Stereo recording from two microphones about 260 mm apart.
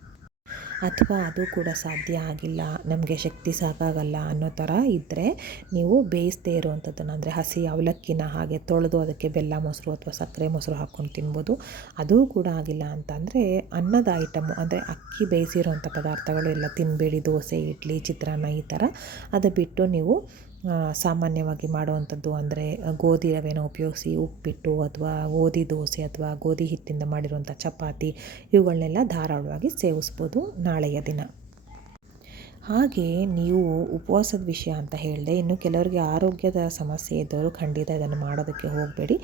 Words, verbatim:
ಅಥವಾ ಅದು ಕೂಡ ಸಾಧ್ಯ ಆಗಿಲ್ಲ, ನಮಗೆ ಶಕ್ತಿ ಸಾಕಾಗಲ್ಲ ಅನ್ನೋ ಥರ ಇದ್ದರೆ ನೀವು ಬೇಯಿಸದೇ ಇರುವಂಥದ್ದನ್ನು ಅಂದರೆ ಹಸಿ ಅವಲಕ್ಕಿನ ಹಾಗೆ ತೊಳೆದು ಅದಕ್ಕೆ ಬೆಲ್ಲ ಮೊಸರು ಅಥವಾ ಸಕ್ಕರೆ ಮೊಸರು ಹಾಕ್ಕೊಂಡು ತಿನ್ಬೋದು. ಅದೂ ಕೂಡ ಆಗಿಲ್ಲ ಅಂತಂದರೆ ಅನ್ನದ ಐಟಮು ಅಂದರೆ ಅಕ್ಕಿ ಬೇಯಿಸಿರೋಂಥ ಪದಾರ್ಥಗಳು ಎಲ್ಲ ತಿನ್ನಬೇಡಿ. ದೋಸೆ, ಇಡ್ಲಿ, ಚಿತ್ರಾನ್ನ ಈ ಥರ. ಅದು ಬಿಟ್ಟು ನೀವು ಸಾಮಾನ್ಯವಾಗಿ ಮಾಡುವಂಥದ್ದು ಅಂದರೆ ಗೋಧಿ ರವೆನ ಉಪಯೋಗಿಸಿ ಉಪ್ಪಿಟ್ಟು ಅಥವಾ ಗೋಧಿ ದೋಸೆ ಅಥವಾ ಗೋಧಿ ಹಿಟ್ಟಿಂದ ಮಾಡಿರುವಂಥ ಚಪಾತಿ ಇವುಗಳನ್ನೆಲ್ಲ ಧಾರಾಳವಾಗಿ ಸೇವಿಸ್ಬೋದು ನಾಳೆಯ ದಿನ. ಹಾಗೆ ನೀವು ಉಪವಾಸದ ವಿಷಯ ಅಂತ ಹೇಳಿದೆ. ಇನ್ನು ಕೆಲವರಿಗೆ ಆರೋಗ್ಯದ ಸಮಸ್ಯೆ ಇದ್ದವರು ಖಂಡಿತ ಇದನ್ನು ಮಾಡೋದಕ್ಕೆ ಹೋಗಬೇಡಿ.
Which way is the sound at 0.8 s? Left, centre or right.
Right.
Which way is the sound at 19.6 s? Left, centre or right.
Right.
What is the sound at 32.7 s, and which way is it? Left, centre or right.
Speech, right.